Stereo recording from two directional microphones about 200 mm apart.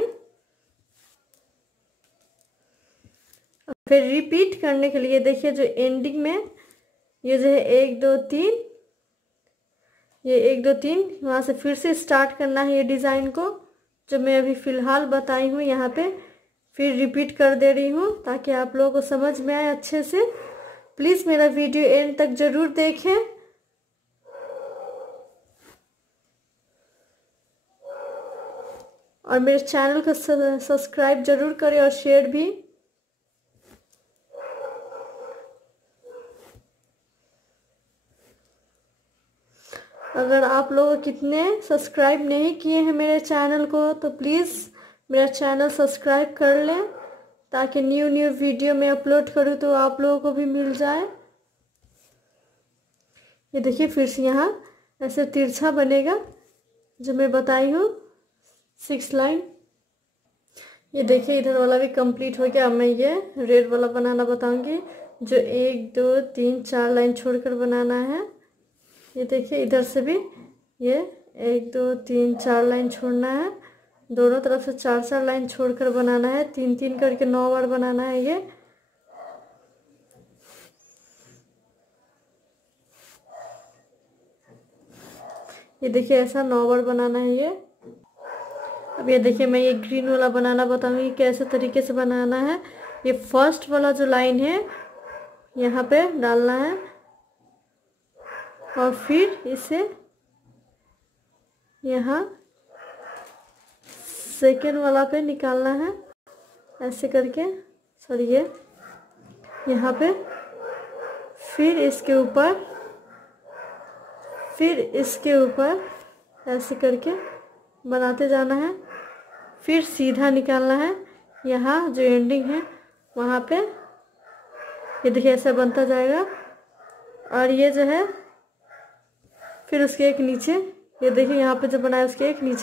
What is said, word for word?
फिर रिपीट करने के लिए देखिए जो एंडिंग में ये जो है एक दो तीन, ये एक दो तीन वहाँ से फिर से स्टार्ट करना है ये डिज़ाइन को, जो मैं अभी फ़िलहाल बताई हूँ यहाँ पे फिर रिपीट कर दे रही हूँ ताकि आप लोगों को समझ में आए अच्छे से। प्लीज़ मेरा वीडियो एंड तक ज़रूर देखें। और मेरे चैनल को सब्सक्राइब ज़रूर करें और शेयर भी। अगर आप लोग कितने सब्सक्राइब नहीं किए हैं मेरे चैनल को तो प्लीज़ मेरा चैनल सब्सक्राइब कर लें ताकि न्यू न्यू वीडियो मैं अपलोड करूँ तो आप लोगों को भी मिल जाए। ये देखिए फिर से यहाँ ऐसे तिरछा बनेगा जो मैं बताई हूँ सिक्स लाइन। ये देखिए इधर वाला भी कंप्लीट हो गया। अब मैं ये रेड वाला बनाना बताऊंगी जो एक दो तीन चार लाइन छोड़कर बनाना है। ये देखिए इधर से भी ये एक दो तीन चार लाइन छोड़ना है, दोनों तरफ से चार चार लाइन छोड़कर बनाना है, तीन तीन करके नौ बार बनाना है ये। ये देखिए ऐसा नौ बार बनाना है ये। अब ये देखिए मैं ये ग्रीन वाला बनाना बताऊंगी कैसे तरीके से बनाना है। ये फर्स्ट वाला जो लाइन है यहाँ पे डालना है और फिर इसे यहाँ सेकेंड वाला पे निकालना है ऐसे करके, सॉरी ये यहाँ पे, फिर इसके ऊपर फिर इसके ऊपर ऐसे करके बनाते जाना है, फिर सीधा निकालना है यहाँ जो एंडिंग है वहाँ पे। ये देखिए ऐसा बनता जाएगा। और ये जो है फिर उसके एक नीचे, ये देखिए यहाँ पे जो बनाया उसके एक नीचे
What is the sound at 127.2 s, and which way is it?
Speech, 5° right (ahead or behind).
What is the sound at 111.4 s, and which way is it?
Speech, 10° right (ahead or behind).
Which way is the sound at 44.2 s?
20° right (ahead or behind).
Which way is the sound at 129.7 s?
10° right (ahead or behind).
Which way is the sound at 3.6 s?
10° right (ahead or behind).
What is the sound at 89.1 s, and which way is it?
Speech, 10° right (ahead or behind).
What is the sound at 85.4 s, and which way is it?
A woman's voice, 15° right (ahead or behind).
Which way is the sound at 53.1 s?
15° right (ahead or behind).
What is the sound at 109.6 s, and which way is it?
Speech, 15° right (ahead or behind).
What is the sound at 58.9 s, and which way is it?
Speech, 20° right (ahead or behind).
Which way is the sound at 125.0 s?
10° right (ahead or behind).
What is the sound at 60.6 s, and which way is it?
A woman's voice, 20° right (ahead or behind).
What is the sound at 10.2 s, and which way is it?
A woman's voice, 10° right (ahead or behind).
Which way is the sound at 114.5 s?
10° right (ahead or behind).